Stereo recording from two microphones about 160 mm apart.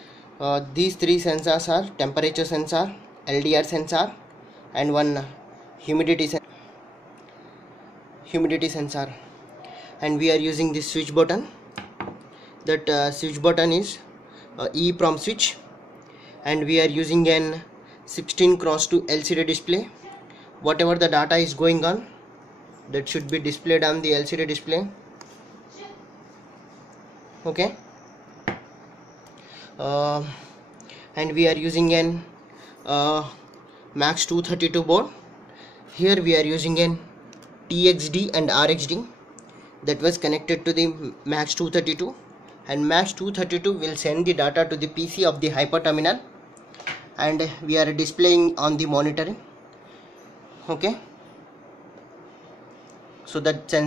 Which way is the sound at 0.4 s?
Centre (ahead or behind).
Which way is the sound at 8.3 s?
5° right (ahead or behind).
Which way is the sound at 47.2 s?
25° right (ahead or behind).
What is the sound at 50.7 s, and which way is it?
Speech, 20° right (ahead or behind).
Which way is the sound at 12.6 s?
5° right (ahead or behind).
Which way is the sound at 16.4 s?
5° right (ahead or behind).